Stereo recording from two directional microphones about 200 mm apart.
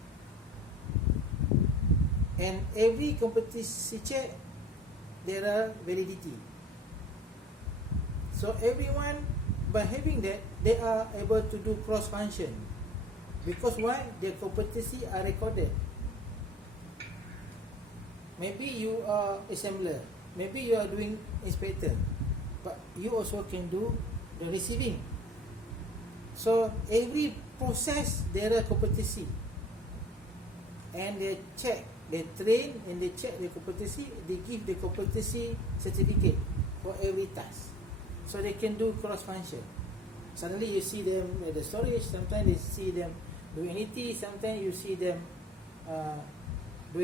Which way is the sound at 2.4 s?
15° right (ahead or behind).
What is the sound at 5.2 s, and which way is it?
A woman's voice, 15° right (ahead or behind).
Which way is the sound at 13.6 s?
15° right (ahead or behind).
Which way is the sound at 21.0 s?
15° right (ahead or behind).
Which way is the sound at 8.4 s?
15° right (ahead or behind).